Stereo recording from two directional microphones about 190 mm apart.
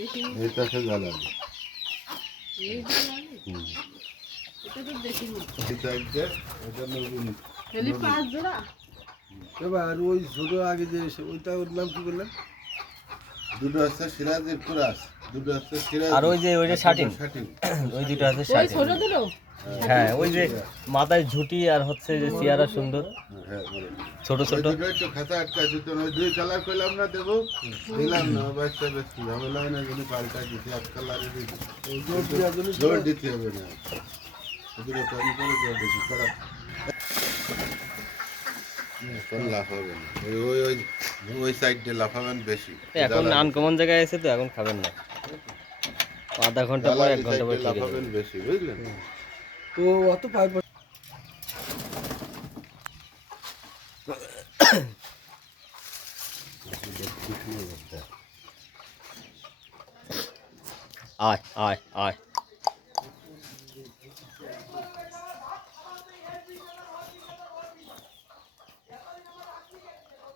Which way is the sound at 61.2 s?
Centre (ahead or behind).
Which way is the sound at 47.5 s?
35° right (ahead or behind).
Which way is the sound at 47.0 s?
5° right (ahead or behind).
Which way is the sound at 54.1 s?
Centre (ahead or behind).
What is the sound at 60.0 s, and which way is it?
Dog, 5° right (ahead or behind).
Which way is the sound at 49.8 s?
65° right (ahead or behind).